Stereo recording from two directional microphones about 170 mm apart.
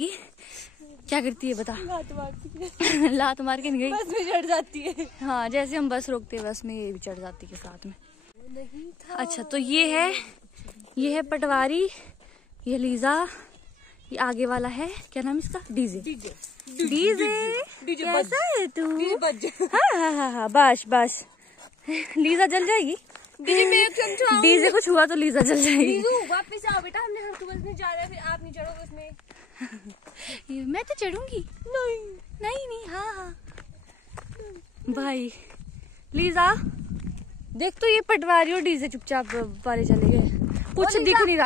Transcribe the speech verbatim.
क्या करती है बता? लात मारती है। लात मार के नहीं गई, बस में चढ़ जाती है। हाँ, जैसे हम बस रोकते हैं बस में ये भी चढ़ जाती है साथ में। अच्छा, तो ये है ये है पटवारी, ये लीजा, ये आगे वाला है क्या नाम इसका? डीजे। डीजे डीजे कैसा है तू? हाँ हाँ हाँ हाँ बस बस लीजा जल जाएगी। डीजे कुछ हुआ तो लीजा जल जाएगी। वापस आओ बेटा, हमने हम तो बस में जा रहे हैं, फिर आप नहीं चढ़ोगे उसमें। मैं तो चढ़ूंगी। नहीं नहीं नहीं हाँ हाँ भाई। लीजा देख तो ये पटवारी और डीजे चुपचाप वाले चले गए, कुछ दिख नहीं रहा।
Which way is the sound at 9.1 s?
Centre (ahead or behind).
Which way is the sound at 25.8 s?
65° left (ahead or behind).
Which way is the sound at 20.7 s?
10° left (ahead or behind).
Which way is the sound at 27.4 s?
75° left (ahead or behind).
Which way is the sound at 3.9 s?
5° right (ahead or behind).